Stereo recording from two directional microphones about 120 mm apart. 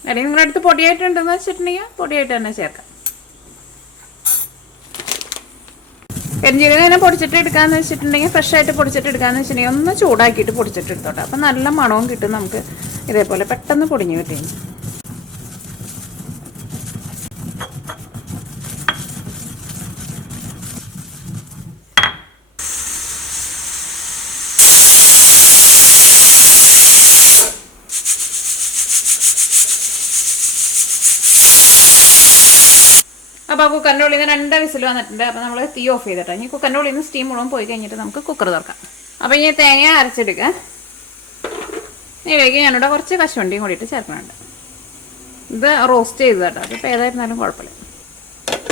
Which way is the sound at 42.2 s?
45° left (ahead or behind).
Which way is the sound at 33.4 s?
40° left (ahead or behind).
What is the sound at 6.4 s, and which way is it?
A woman's voice, 30° left (ahead or behind).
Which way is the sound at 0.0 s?
40° left (ahead or behind).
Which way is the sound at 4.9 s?
35° left (ahead or behind).